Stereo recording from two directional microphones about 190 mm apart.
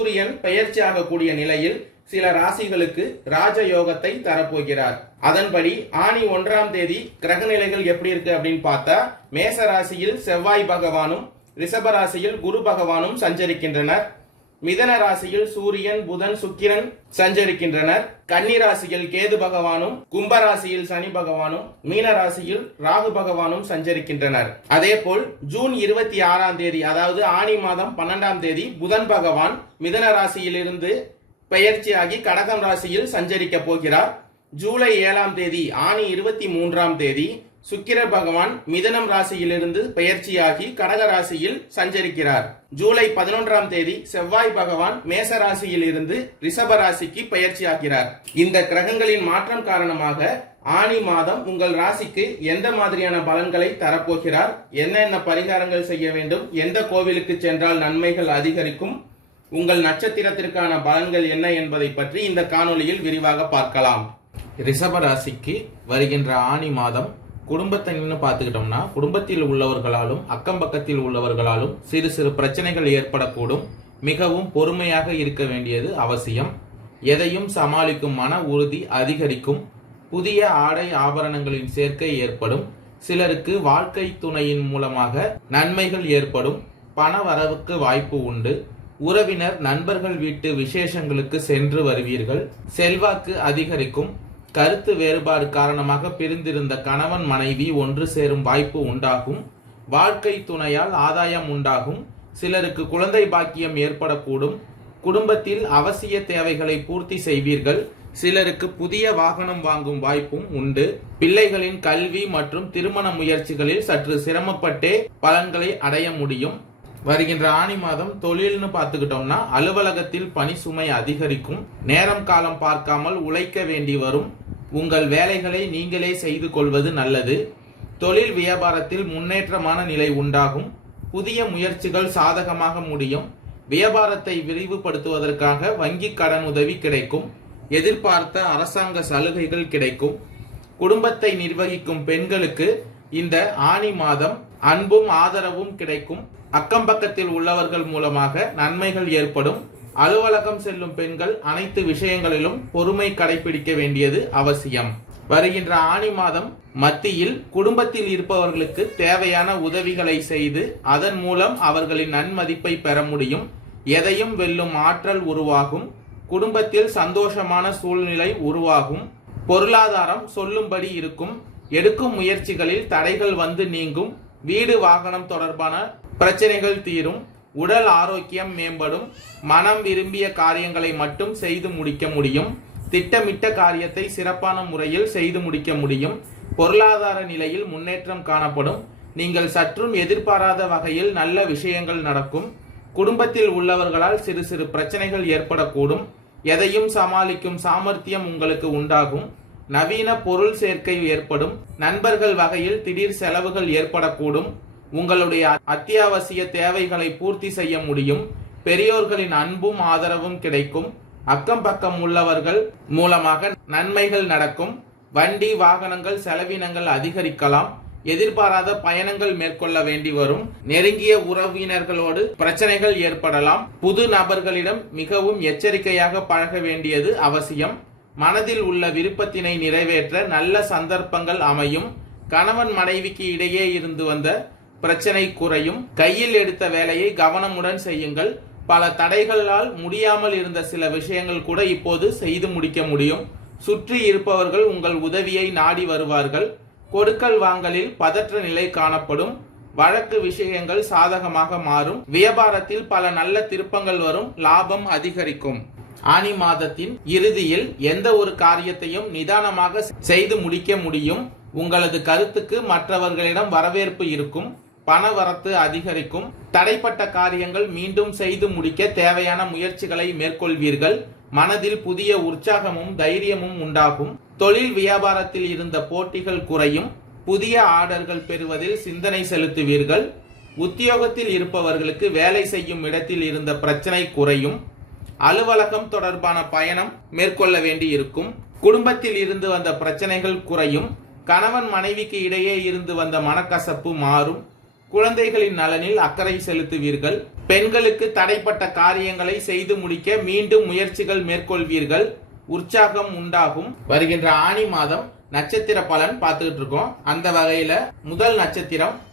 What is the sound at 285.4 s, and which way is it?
A man's voice, 40° left (ahead or behind).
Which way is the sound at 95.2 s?
40° left (ahead or behind).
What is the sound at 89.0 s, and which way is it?
Speech, 40° left (ahead or behind).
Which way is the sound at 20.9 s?
40° left (ahead or behind).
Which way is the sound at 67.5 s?
40° left (ahead or behind).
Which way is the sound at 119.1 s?
40° left (ahead or behind).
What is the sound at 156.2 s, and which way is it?
Speech, 40° left (ahead or behind).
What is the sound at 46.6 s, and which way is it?
Speech, 45° left (ahead or behind).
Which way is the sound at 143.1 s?
45° left (ahead or behind).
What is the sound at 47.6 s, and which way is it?
Speech, 50° left (ahead or behind).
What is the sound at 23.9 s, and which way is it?
Speech, 40° left (ahead or behind).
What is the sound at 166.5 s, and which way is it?
Speech, 40° left (ahead or behind).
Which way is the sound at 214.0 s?
40° left (ahead or behind).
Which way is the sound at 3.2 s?
45° left (ahead or behind).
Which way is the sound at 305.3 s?
40° left (ahead or behind).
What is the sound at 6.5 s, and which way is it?
A man's voice, 45° left (ahead or behind).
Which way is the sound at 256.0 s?
40° left (ahead or behind).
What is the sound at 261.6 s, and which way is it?
A man's voice, 35° left (ahead or behind).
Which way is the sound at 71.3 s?
45° left (ahead or behind).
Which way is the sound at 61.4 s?
50° left (ahead or behind).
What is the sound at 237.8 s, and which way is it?
A man's voice, 40° left (ahead or behind).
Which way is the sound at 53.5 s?
50° left (ahead or behind).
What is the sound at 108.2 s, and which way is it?
A man's voice, 55° left (ahead or behind).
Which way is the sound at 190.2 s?
40° left (ahead or behind).